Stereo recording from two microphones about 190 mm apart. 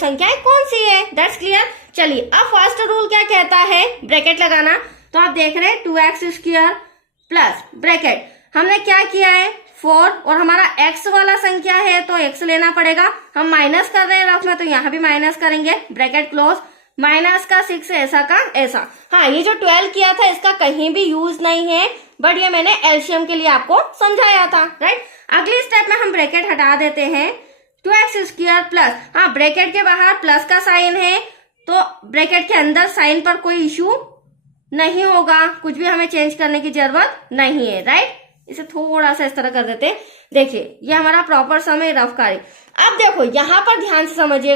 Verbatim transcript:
संख्याएं कौन सी है, दैट्स क्लियर। चलिए अब फर्स्ट रूल क्या कहता है, ब्रैकेट लगाना। तो आप देख रहे हैं to x square plus bracket, हमने क्या किया है फोर, और हमारा x वाला संख्या है तो x लेना पड़ेगा। हम माइनस कर रहे हैं रफ में तो यहाँ भी माइनस करेंगे, ब्रैकेट क्लोज, माइनस का सिक्स ऐसा का ऐसा। हाँ ये जो ट्वेल्व किया था इसका कहीं भी यूज नहीं है, बट ये मैंने एलसीएम के लिए आपको समझाया था, राइट। अगली स्टेप में हम ब्रैकेट हटा देते हैं, टू एक्स स्क्वायर प्लस, हाँ ब्रैकेट के बाहर प्लस का साइन है तो ब्रैकेट के अंदर साइन पर कोई इश्यू नहीं होगा, कुछ भी हमें चेंज करने की जरूरत नहीं है, राइट। इसे थोड़ा सा इस तरह कर देते हैं। देखिए ये हमारा प्रॉपर सम है, रफ कार्य। अब देखो यहाँ पर ध्यान से समझिए,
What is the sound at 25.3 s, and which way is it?
A woman's voice, 55° right (ahead or behind).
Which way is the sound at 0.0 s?
35° right (ahead or behind).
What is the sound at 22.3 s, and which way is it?
A woman's voice, 30° right (ahead or behind).